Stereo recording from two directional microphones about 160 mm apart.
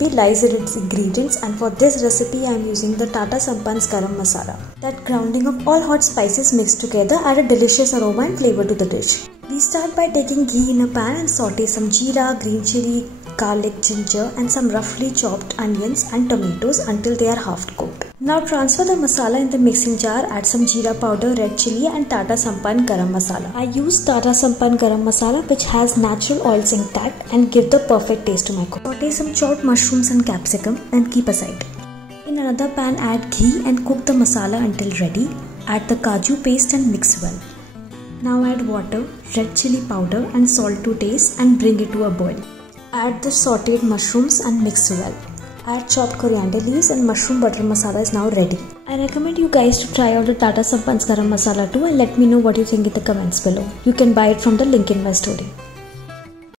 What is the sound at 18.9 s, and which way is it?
A woman's voice, 10° left (ahead or behind).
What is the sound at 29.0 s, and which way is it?
A woman's voice, 15° left (ahead or behind).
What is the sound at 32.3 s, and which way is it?
A woman's voice, 15° left (ahead or behind).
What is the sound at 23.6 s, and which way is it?
A woman's voice, 35° left (ahead or behind).